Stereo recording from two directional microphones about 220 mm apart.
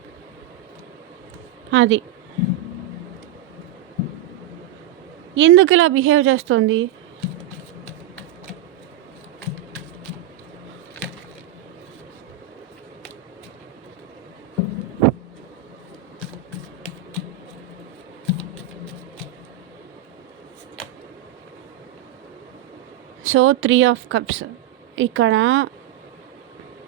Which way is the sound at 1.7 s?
60° right (ahead or behind).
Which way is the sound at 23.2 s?
65° right (ahead or behind).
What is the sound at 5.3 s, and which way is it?
Speech, 60° right (ahead or behind).